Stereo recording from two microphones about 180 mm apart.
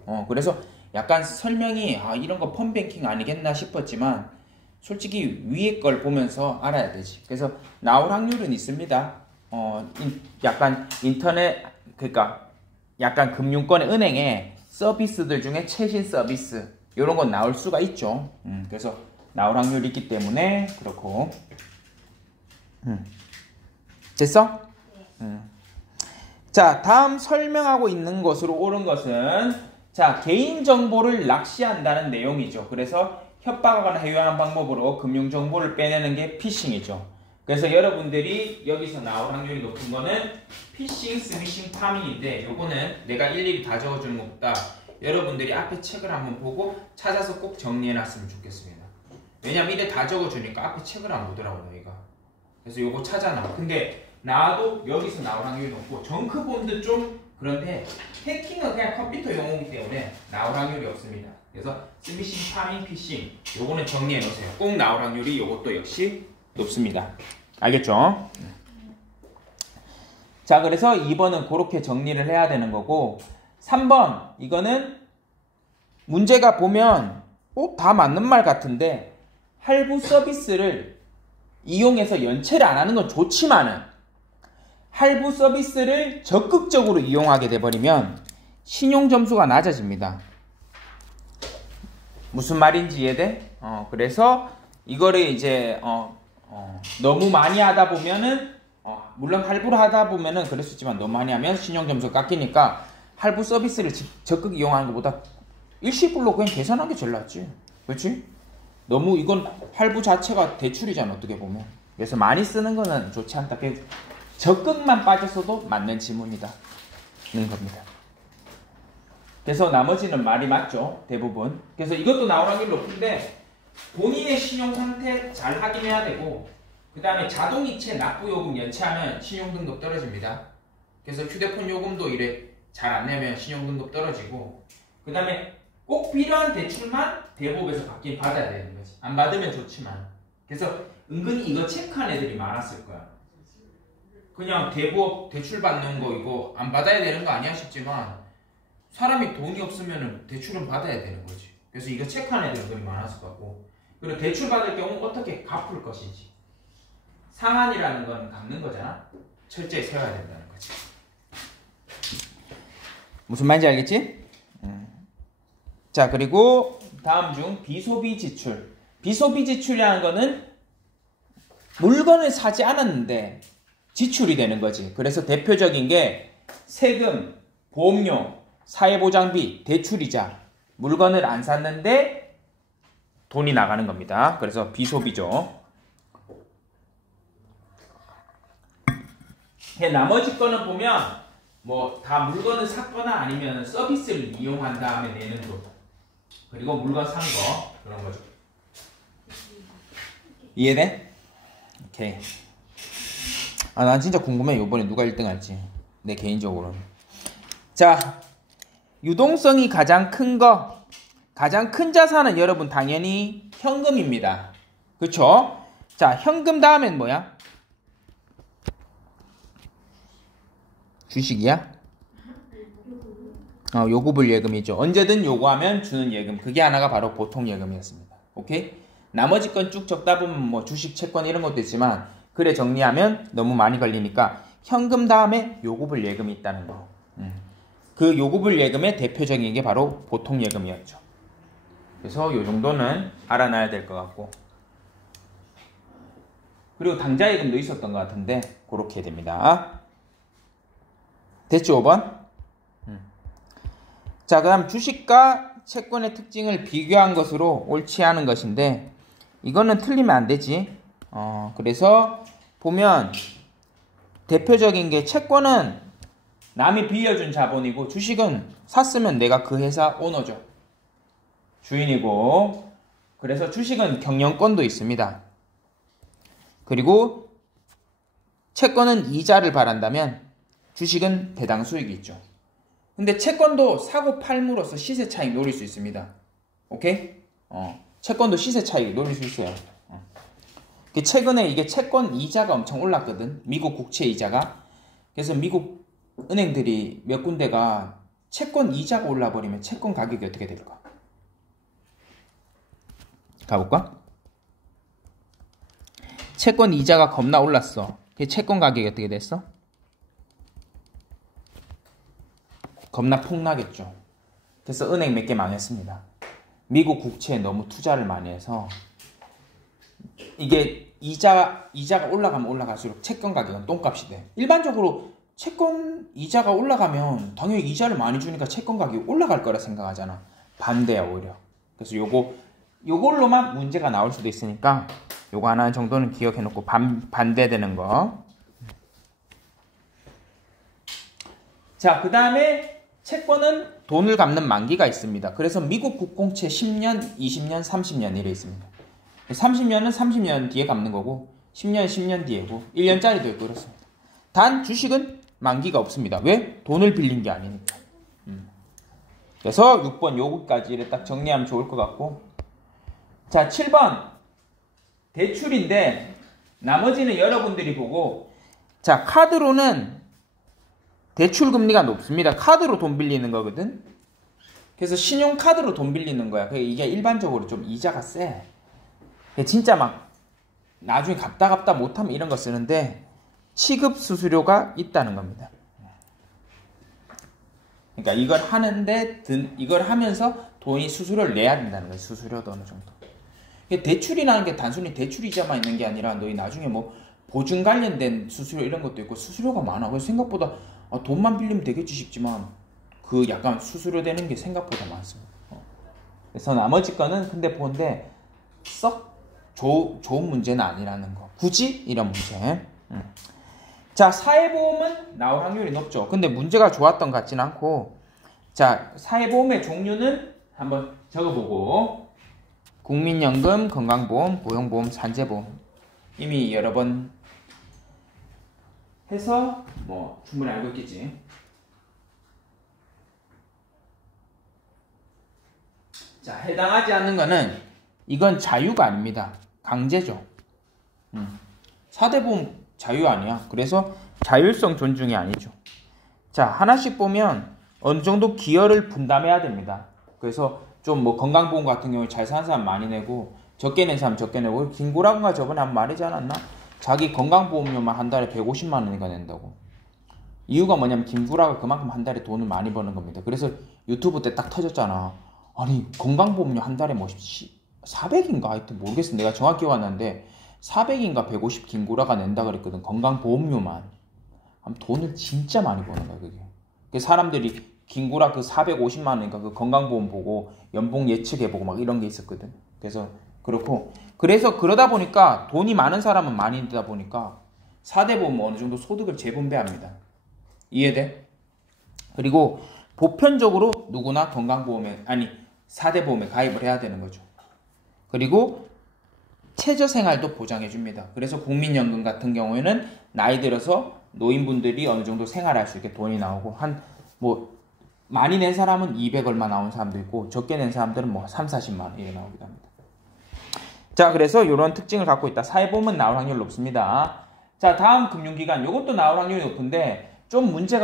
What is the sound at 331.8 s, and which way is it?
Speech, 35° right (ahead or behind).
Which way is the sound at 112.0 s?
15° right (ahead or behind).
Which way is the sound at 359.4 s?
25° right (ahead or behind).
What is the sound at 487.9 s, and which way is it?
Speech, 45° right (ahead or behind).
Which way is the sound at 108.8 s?
35° right (ahead or behind).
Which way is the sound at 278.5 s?
15° right (ahead or behind).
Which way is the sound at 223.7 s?
20° right (ahead or behind).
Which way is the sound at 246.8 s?
45° right (ahead or behind).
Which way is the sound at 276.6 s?
25° right (ahead or behind).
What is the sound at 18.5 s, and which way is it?
Speech, 35° right (ahead or behind).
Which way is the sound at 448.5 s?
20° right (ahead or behind).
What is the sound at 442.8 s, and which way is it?
Speech, 35° right (ahead or behind).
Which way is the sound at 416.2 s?
20° right (ahead or behind).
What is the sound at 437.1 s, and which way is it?
Speech, 45° right (ahead or behind).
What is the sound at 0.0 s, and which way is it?
Speech, 20° right (ahead or behind).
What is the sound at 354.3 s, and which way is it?
Speech, 20° right (ahead or behind).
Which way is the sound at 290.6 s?
35° right (ahead or behind).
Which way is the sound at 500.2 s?
40° right (ahead or behind).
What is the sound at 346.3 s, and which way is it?
Speech, 40° right (ahead or behind).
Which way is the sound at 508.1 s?
30° right (ahead or behind).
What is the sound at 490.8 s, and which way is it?
Speech, 45° right (ahead or behind).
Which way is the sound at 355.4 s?
20° right (ahead or behind).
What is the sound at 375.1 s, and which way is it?
Speech, 45° right (ahead or behind).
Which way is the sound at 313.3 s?
30° right (ahead or behind).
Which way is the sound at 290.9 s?
20° right (ahead or behind).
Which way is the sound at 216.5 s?
Centre (ahead or behind).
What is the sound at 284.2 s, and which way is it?
Speech, 40° right (ahead or behind).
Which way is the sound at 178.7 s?
25° right (ahead or behind).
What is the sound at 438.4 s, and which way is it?
Speech, 30° right (ahead or behind).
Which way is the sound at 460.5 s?
25° right (ahead or behind).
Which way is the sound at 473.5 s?
25° right (ahead or behind).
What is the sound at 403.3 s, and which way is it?
Speech, 40° right (ahead or behind).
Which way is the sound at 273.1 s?
45° right (ahead or behind).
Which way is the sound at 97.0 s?
30° right (ahead or behind).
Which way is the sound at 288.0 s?
20° right (ahead or behind).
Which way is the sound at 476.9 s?
30° right (ahead or behind).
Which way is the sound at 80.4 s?
25° right (ahead or behind).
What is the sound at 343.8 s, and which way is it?
Speech, 30° right (ahead or behind).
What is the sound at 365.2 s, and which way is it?
Speech, 45° right (ahead or behind).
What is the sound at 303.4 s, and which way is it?
Speech, 25° right (ahead or behind).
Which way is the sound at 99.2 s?
35° right (ahead or behind).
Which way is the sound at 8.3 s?
35° right (ahead or behind).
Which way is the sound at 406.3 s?
40° right (ahead or behind).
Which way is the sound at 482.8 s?
30° right (ahead or behind).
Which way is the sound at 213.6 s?
40° right (ahead or behind).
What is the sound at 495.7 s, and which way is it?
Speech, 45° right (ahead or behind).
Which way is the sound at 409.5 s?
35° right (ahead or behind).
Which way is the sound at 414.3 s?
40° right (ahead or behind).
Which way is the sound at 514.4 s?
15° right (ahead or behind).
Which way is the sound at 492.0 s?
25° right (ahead or behind).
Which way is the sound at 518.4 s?
45° right (ahead or behind).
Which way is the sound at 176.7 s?
45° right (ahead or behind).